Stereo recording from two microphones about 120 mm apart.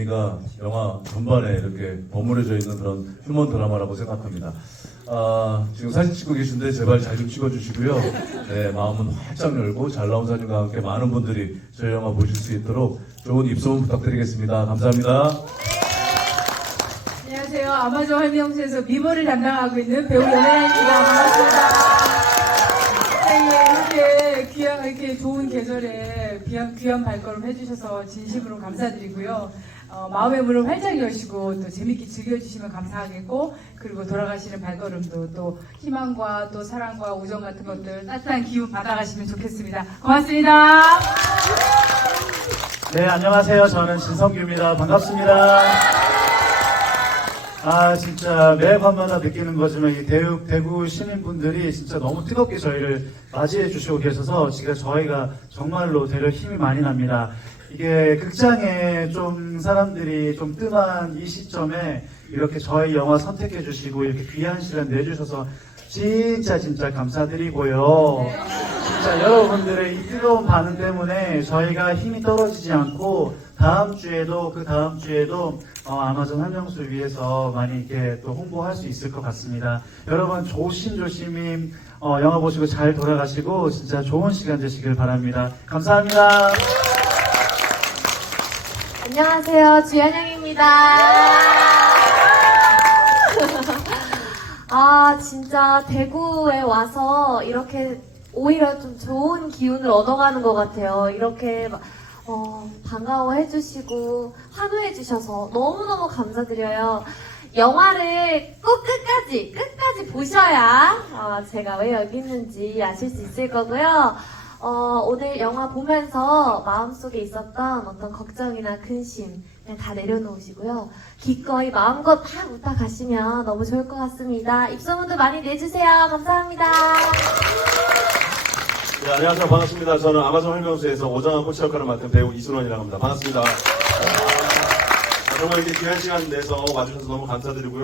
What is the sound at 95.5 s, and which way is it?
A woman's voice, 30° left (ahead or behind).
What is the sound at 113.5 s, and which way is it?
A woman's voice, 35° left (ahead or behind).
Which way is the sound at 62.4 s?
25° left (ahead or behind).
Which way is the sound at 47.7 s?
30° left (ahead or behind).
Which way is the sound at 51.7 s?
30° left (ahead or behind).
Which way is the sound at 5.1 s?
Centre (ahead or behind).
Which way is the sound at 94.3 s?
25° left (ahead or behind).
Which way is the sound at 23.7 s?
Centre (ahead or behind).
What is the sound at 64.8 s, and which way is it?
Speech, 25° left (ahead or behind).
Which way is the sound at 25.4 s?
Centre (ahead or behind).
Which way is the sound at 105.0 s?
25° left (ahead or behind).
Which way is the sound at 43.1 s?
25° left (ahead or behind).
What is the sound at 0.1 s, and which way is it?
Speech, centre (ahead or behind).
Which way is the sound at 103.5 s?
35° left (ahead or behind).